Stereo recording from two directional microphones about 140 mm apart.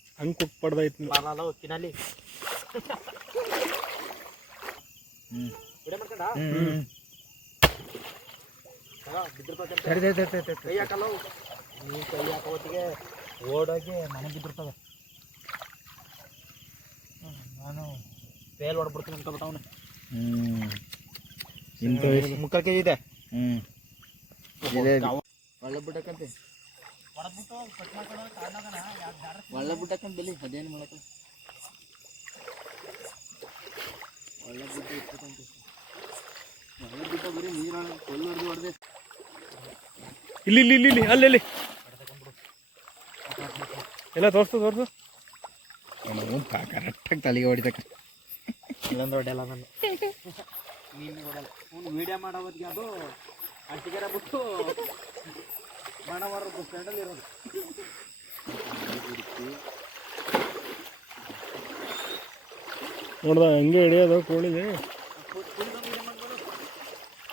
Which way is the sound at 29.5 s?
45° right (ahead or behind).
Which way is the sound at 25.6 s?
45° right (ahead or behind).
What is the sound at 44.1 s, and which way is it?
Speech, 20° left (ahead or behind).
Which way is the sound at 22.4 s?
20° right (ahead or behind).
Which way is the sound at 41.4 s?
Centre (ahead or behind).